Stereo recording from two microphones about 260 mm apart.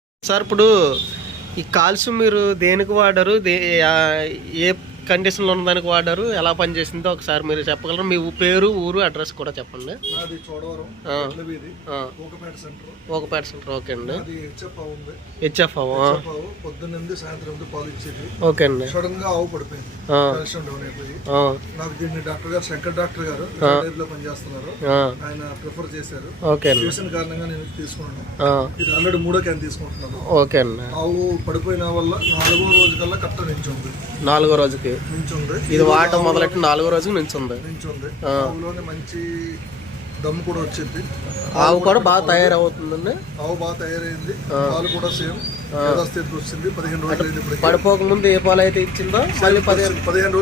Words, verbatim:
Sir ఇప్పుడు ఈ calcium మీరు దేనికి వాడారు, ఏ కండిషన్లో ఉన్నదానికి వాడారు, ఎలా పనిచేసిందో ఒకసారి మీరు చెప్పగలరు? మీ పేరు, ఊరు, అడ్రస్ కూడా చెప్పండి. ఒకపేట సెంటర్. ఓకే అండి. హెచ్ఎఫ్ పొద్దున్నంది సాయంత్రం పాలు ఇచ్చేది. ఓకే అండి. సడన్ గా ఆవు పడిపోయింది, కాల్షియం డౌన్ అయిపోయి. నాకు దీన్ని డాక్టర్ గారు, శంకర్ డాక్టర్ గారు లో పనిచేస్తున్నారు, ఆయన ప్రిఫర్ చేశారు. చేసిన కారణంగా నేను తీసుకున్నాను. ఇది ఆల్రెడీ మూడో క్యాన్ తీసుకుంటున్నాను. ఓకే అండి. ఆవు పడిపోయిన వల్ల నాలుగో రోజు కల్లా కరెక్ట్ నించుంది. నాలుగో రోజుకి నించుంది. ఇది వాడటం మొదలెట్టి నాలుగో రోజుకి నించుంది. నించుంది. ఆవులోనే మంచి దమ్ము కూడా వచ్చింది. ఆవు కూడా బాగా తయారవుతుందండి. ఆవు బాగా తయారైంది. పాలు కూడా సేమ్ యథాస్థితికి వచ్చింది. పదిహేను రోజులు పడిపోక ముందు ఏ పాలు అయితే ఇచ్చిందో మళ్ళీ పదిహేను పదిహేను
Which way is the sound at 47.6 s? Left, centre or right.
Centre.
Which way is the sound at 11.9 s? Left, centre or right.
Centre.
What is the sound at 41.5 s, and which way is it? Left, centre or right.
Speech, centre.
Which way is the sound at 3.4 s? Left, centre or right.
Centre.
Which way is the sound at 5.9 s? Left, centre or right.
Centre.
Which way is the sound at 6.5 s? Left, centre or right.
Right.